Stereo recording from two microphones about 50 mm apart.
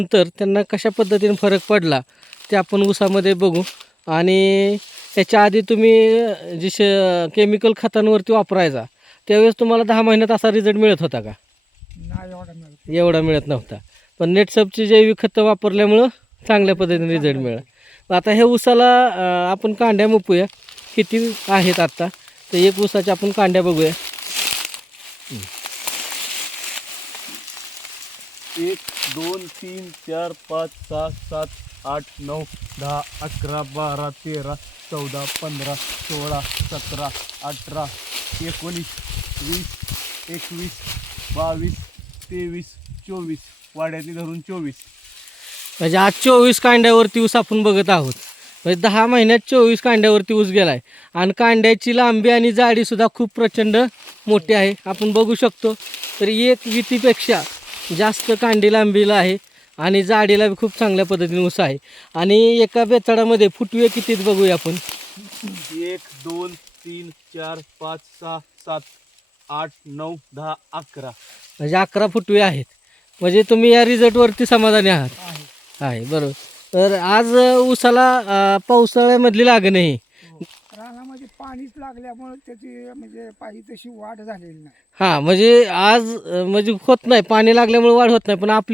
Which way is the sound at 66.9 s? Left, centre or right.
Right.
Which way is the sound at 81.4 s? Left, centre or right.
Left.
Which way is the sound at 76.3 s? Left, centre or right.
Left.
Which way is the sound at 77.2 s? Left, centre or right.
Centre.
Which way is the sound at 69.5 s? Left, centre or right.
Right.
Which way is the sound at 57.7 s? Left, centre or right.
Centre.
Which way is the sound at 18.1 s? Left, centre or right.
Right.